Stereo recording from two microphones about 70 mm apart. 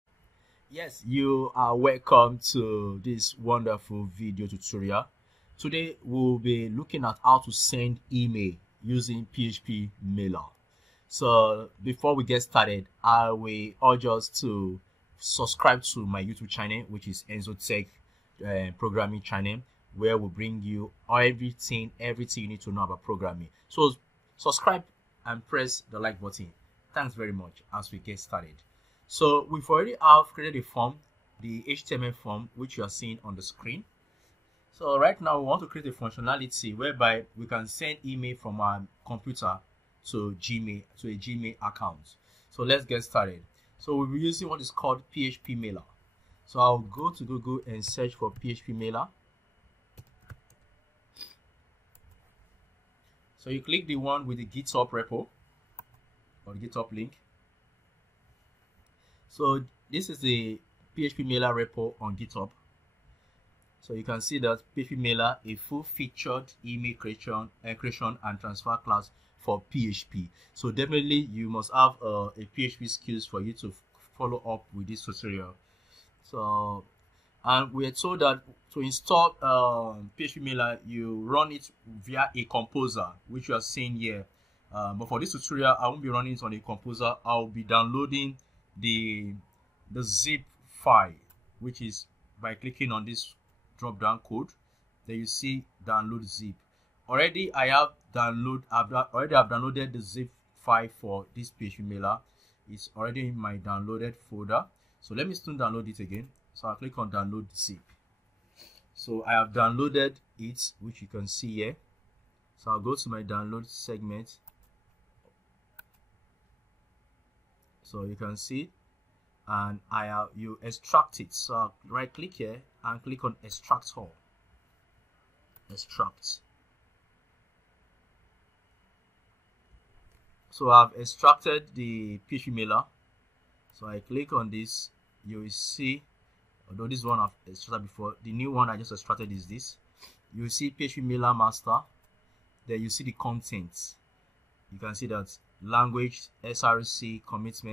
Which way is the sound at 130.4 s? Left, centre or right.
Centre.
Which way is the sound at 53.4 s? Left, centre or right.
Centre.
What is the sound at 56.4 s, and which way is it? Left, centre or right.
Speech, centre.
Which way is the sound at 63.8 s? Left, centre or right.
Centre.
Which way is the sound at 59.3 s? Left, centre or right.
Centre.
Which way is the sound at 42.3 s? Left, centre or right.
Centre.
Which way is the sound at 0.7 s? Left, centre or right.
Centre.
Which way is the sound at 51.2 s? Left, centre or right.
Centre.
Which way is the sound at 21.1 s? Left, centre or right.
Centre.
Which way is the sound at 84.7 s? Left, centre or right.
Centre.